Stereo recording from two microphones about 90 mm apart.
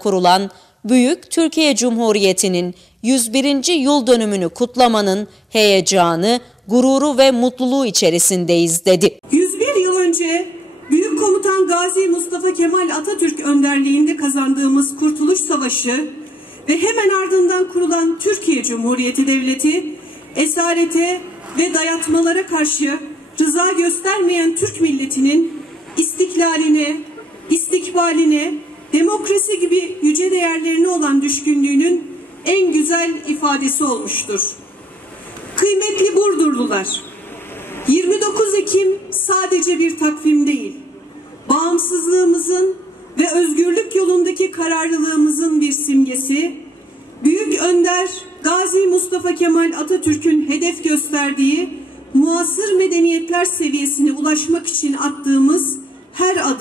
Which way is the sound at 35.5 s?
75° left (ahead or behind).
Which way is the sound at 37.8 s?
75° left (ahead or behind).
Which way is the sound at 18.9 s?
75° left (ahead or behind).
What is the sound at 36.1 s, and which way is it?
A woman's voice, 75° left (ahead or behind).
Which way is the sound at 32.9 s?
75° left (ahead or behind).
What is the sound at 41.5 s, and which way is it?
Speech, 75° left (ahead or behind).